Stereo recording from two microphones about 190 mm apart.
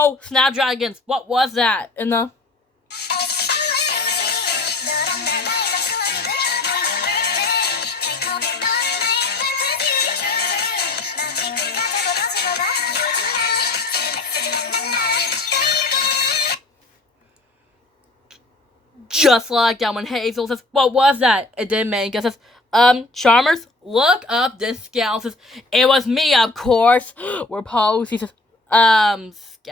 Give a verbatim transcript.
Oh, Snapdragons. What was that in the... Just like that when Hazel says, what was that? And then Manga says, um, Charmers, look up this gal. Says, it was me, of course. We're Posey says, um,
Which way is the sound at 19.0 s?
5° right (ahead or behind).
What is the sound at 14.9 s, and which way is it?
Music, 55° left (ahead or behind).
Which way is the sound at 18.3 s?
5° right (ahead or behind).